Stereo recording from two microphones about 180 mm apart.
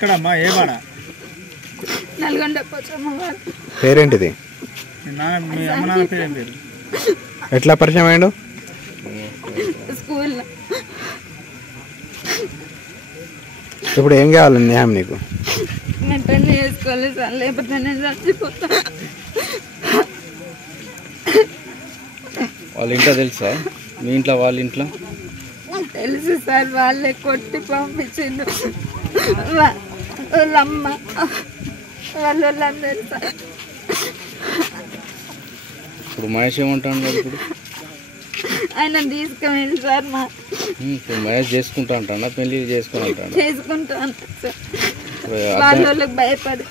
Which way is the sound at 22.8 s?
35° right (ahead or behind).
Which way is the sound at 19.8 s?
5° right (ahead or behind).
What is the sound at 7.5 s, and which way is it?
Speech, 15° left (ahead or behind).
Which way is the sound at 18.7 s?
30° right (ahead or behind).